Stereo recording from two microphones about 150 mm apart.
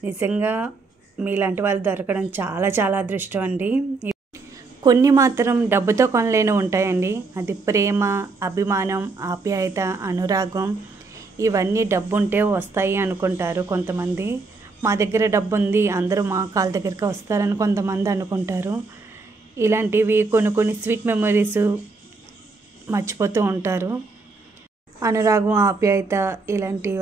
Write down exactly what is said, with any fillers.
నిజంగా మీలాంటి వాళ్ళు దొరకడం చాలా చాలా అదృష్టం అండి. కొన్ని మాత్రం డబ్బుతో కొనలేని ఉంటాయండి. అది ప్రేమ, అభిమానం, ఆప్యాయత, అనురాగం. ఇవన్నీ డబ్బు ఉంటే వస్తాయి అనుకుంటారు కొంతమంది. మా దగ్గర డబ్బు ఉంది, అందరూ మా కాళ్ళ దగ్గరికి వస్తారని కొంతమంది అనుకుంటారు. ఇలాంటివి కొన్ని కొన్ని స్వీట్ మెమరీస్ మర్చిపోతూ ఉంటారు. అనురాగం, ఆప్యాయత ఇలాంటివి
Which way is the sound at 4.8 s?
20° right (ahead or behind).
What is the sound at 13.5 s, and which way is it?
A woman's voice, 15° right (ahead or behind).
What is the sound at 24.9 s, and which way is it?
A woman's voice, 20° right (ahead or behind).